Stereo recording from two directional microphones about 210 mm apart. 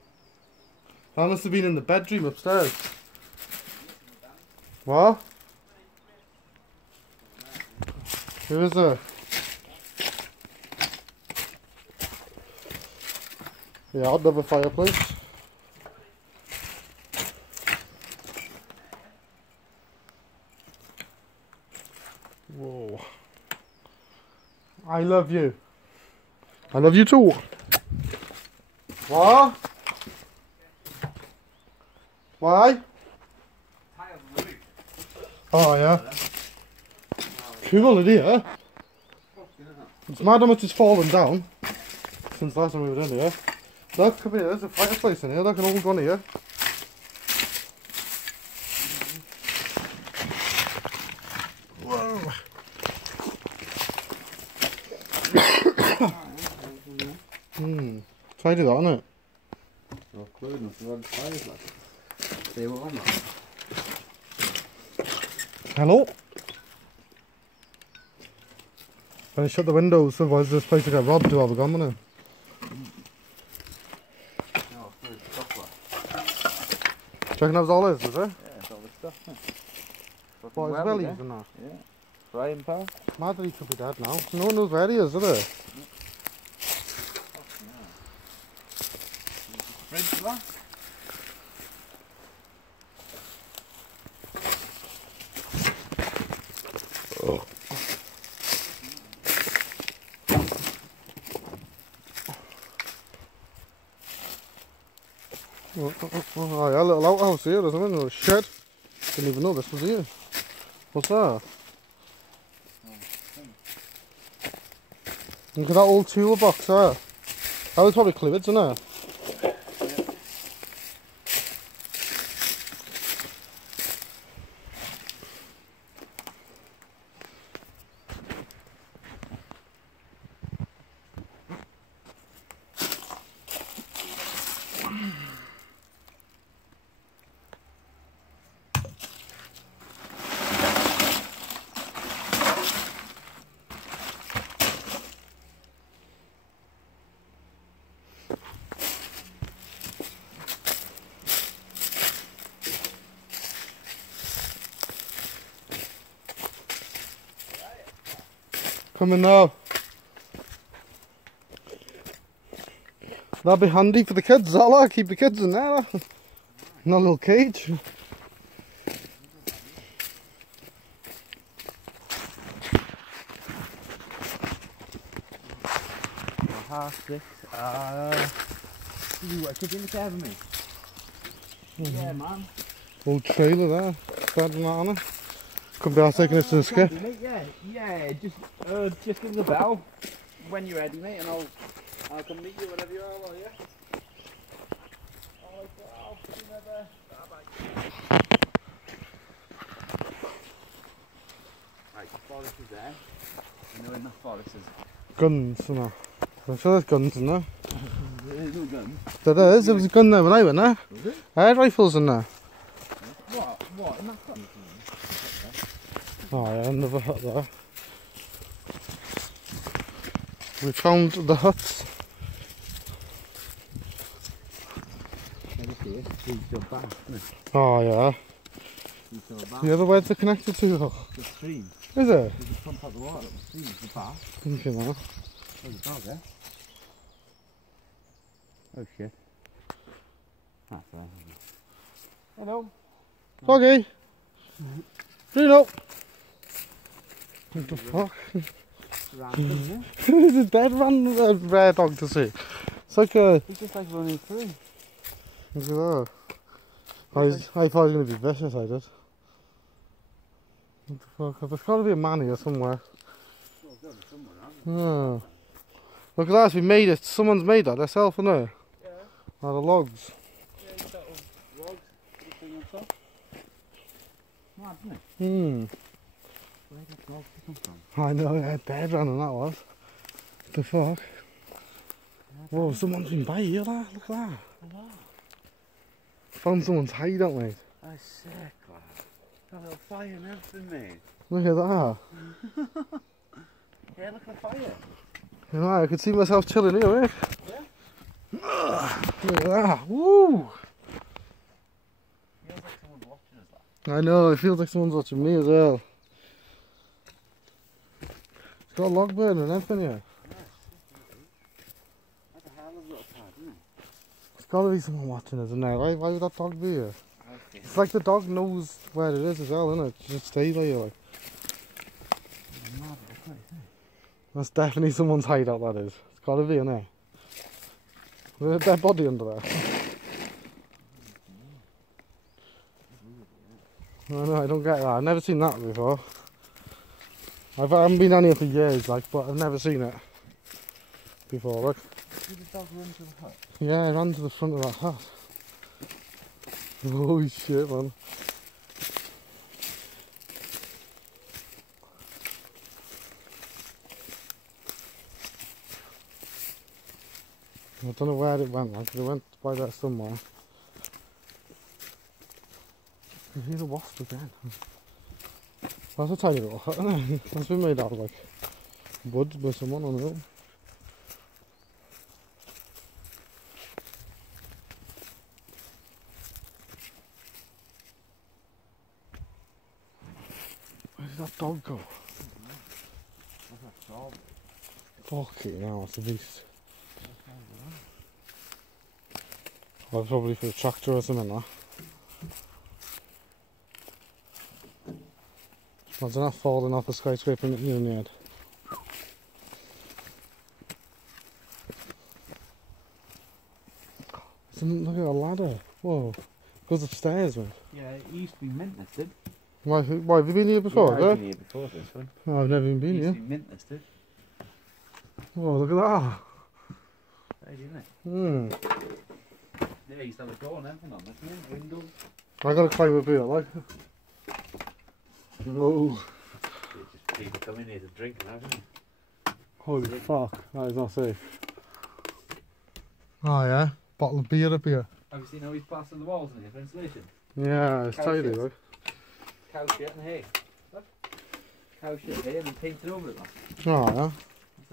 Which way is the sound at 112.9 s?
45° left (ahead or behind).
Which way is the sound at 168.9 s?
50° left (ahead or behind).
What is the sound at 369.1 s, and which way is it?
Speech, 30° right (ahead or behind).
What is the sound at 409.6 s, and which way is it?
Speech, 20° right (ahead or behind).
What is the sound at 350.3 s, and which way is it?
Crumpling, 40° left (ahead or behind).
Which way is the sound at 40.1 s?
30° right (ahead or behind).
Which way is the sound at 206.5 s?
35° right (ahead or behind).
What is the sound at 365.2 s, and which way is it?
Clip-clop, 60° left (ahead or behind).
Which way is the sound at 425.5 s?
5° right (ahead or behind).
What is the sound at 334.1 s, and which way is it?
Speech, 25° right (ahead or behind).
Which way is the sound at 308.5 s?
20° right (ahead or behind).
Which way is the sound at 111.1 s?
30° right (ahead or behind).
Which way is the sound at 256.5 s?
20° right (ahead or behind).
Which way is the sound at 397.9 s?
25° right (ahead or behind).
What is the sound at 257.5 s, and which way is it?
Speech, 20° right (ahead or behind).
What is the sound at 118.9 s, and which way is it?
Crumpling, 25° left (ahead or behind).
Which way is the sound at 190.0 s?
55° left (ahead or behind).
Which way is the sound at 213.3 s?
45° left (ahead or behind).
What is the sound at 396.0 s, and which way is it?
Speech, 20° right (ahead or behind).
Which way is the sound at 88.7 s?
55° left (ahead or behind).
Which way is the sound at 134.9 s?
25° right (ahead or behind).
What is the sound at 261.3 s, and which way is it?
Speech, 20° right (ahead or behind).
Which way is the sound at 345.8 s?
45° left (ahead or behind).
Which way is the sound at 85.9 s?
45° left (ahead or behind).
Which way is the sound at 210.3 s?
10° right (ahead or behind).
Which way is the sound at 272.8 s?
45° left (ahead or behind).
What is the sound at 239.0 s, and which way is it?
Speech, 45° right (ahead or behind).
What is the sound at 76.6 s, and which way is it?
Stir, 55° left (ahead or behind).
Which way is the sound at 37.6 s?
35° right (ahead or behind).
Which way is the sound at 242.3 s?
25° right (ahead or behind).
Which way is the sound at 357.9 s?
25° right (ahead or behind).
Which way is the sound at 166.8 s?
45° right (ahead or behind).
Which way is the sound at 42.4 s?
30° right (ahead or behind).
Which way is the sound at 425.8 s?
20° right (ahead or behind).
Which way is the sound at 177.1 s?
25° left (ahead or behind).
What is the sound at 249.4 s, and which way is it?
Speech, 30° right (ahead or behind).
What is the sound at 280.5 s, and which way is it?
Speech, 40° right (ahead or behind).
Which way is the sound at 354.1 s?
60° left (ahead or behind).